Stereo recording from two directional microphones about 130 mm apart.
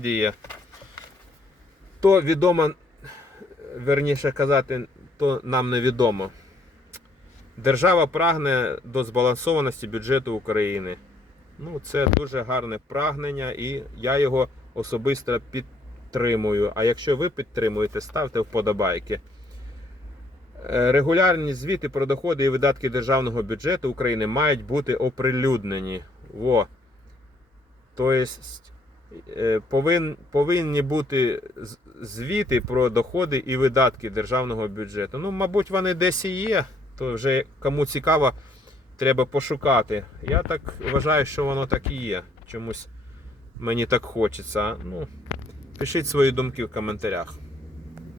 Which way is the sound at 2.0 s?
25° right (ahead or behind).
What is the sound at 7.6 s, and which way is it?
Speech, 20° right (ahead or behind).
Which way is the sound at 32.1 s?
25° right (ahead or behind).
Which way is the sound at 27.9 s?
30° right (ahead or behind).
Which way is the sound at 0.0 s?
15° right (ahead or behind).